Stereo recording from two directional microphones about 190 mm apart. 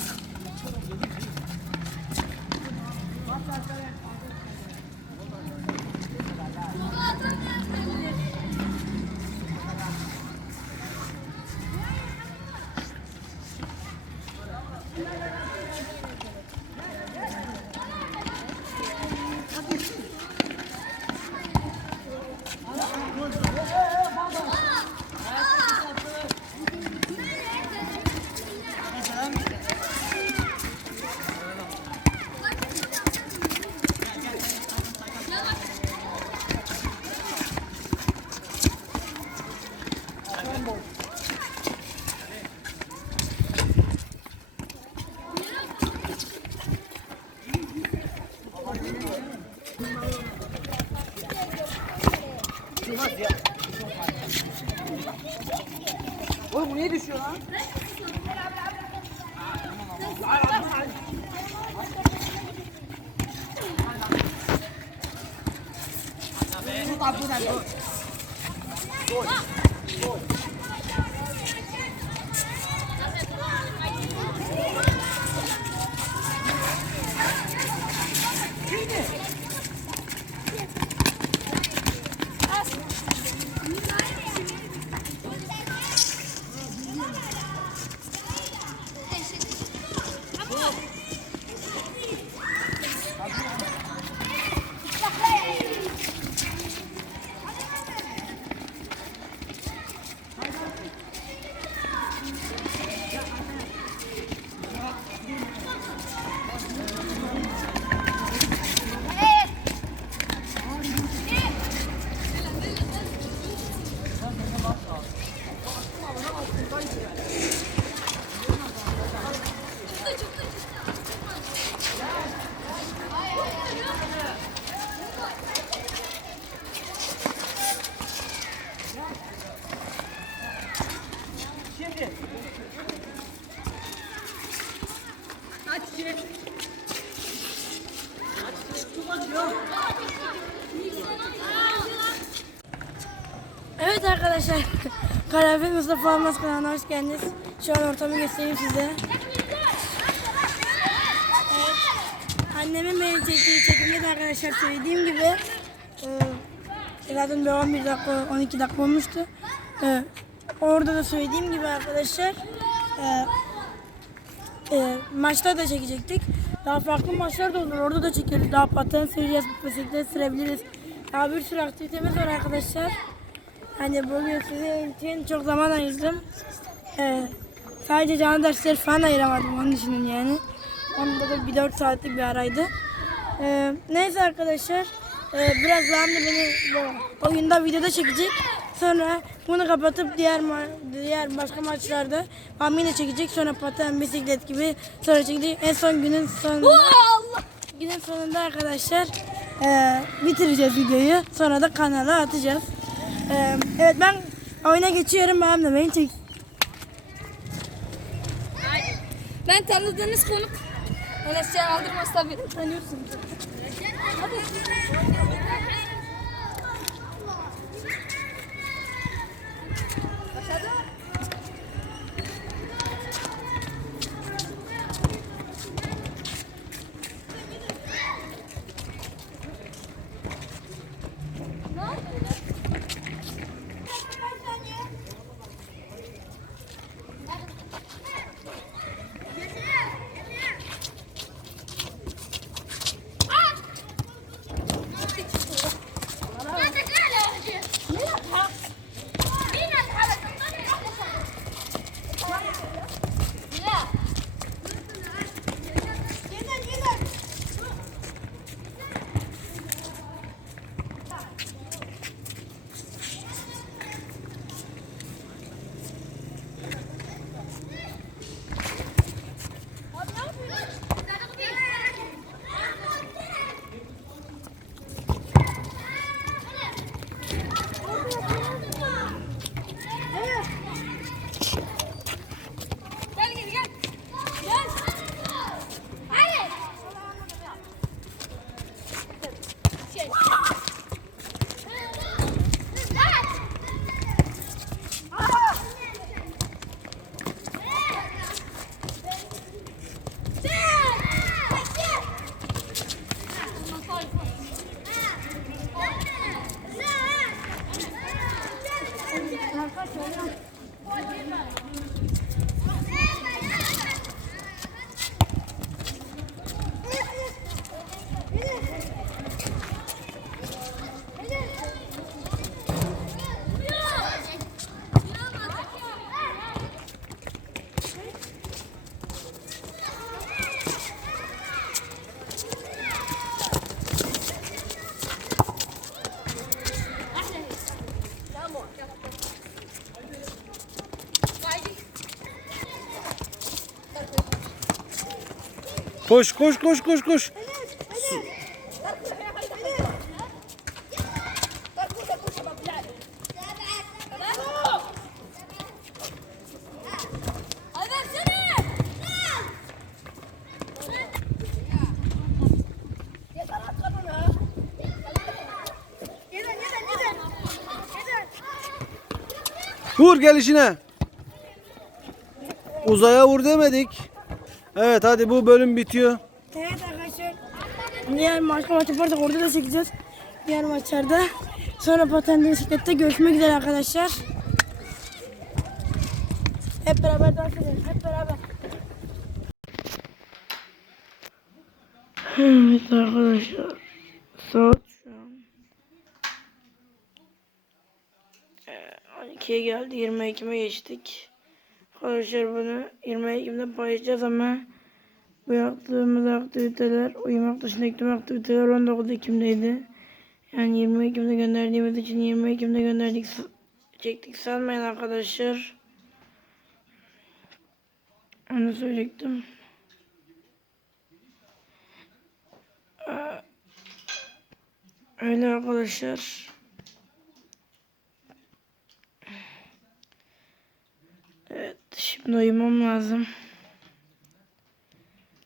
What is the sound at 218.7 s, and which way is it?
Children playing, 65° right (ahead or behind).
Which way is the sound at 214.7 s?
60° right (ahead or behind).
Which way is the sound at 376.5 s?
5° right (ahead or behind).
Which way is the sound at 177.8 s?
10° right (ahead or behind).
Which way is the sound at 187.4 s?
Centre (ahead or behind).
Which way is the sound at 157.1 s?
5° left (ahead or behind).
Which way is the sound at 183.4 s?
5° left (ahead or behind).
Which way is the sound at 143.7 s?
Centre (ahead or behind).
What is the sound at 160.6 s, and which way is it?
Speech, centre (ahead or behind).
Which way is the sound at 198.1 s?
10° right (ahead or behind).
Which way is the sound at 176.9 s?
5° left (ahead or behind).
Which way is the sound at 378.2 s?
10° right (ahead or behind).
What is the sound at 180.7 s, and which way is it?
Goat, 45° left (ahead or behind).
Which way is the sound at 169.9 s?
5° right (ahead or behind).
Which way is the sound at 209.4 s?
45° right (ahead or behind).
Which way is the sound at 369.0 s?
5° left (ahead or behind).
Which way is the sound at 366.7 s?
60° right (ahead or behind).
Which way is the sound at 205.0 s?
25° right (ahead or behind).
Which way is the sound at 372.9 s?
Centre (ahead or behind).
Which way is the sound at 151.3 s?
40° right (ahead or behind).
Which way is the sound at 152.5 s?
30° right (ahead or behind).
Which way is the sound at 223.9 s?
5° right (ahead or behind).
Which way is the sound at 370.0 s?
Centre (ahead or behind).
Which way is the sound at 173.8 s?
5° right (ahead or behind).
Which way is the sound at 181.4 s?
10° right (ahead or behind).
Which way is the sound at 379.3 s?
10° left (ahead or behind).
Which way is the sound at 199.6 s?
15° right (ahead or behind).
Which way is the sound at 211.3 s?
5° right (ahead or behind).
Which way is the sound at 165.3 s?
Centre (ahead or behind).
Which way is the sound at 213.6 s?
60° right (ahead or behind).